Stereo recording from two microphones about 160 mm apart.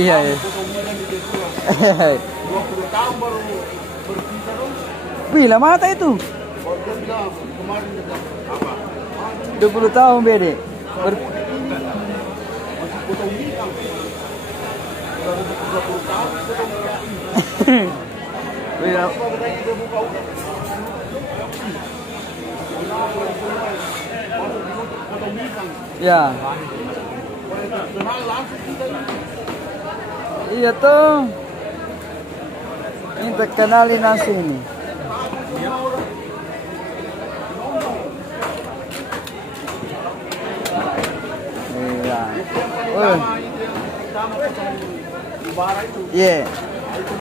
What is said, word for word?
Iya, iya. dua puluh tahun baru berpisah dong. Bila mata itu? Kemarin juga. Apa? dua puluh tahun beda. Ber Iya. Ya. Iya tuh. Ini terkenalin nasi ini. Iya. Oh. Iya.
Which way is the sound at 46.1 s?
45° right (ahead or behind).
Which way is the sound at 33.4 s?
25° right (ahead or behind).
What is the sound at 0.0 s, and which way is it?
Speech, 35° right (ahead or behind).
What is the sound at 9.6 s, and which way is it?
Speech, 30° right (ahead or behind).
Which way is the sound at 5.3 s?
30° right (ahead or behind).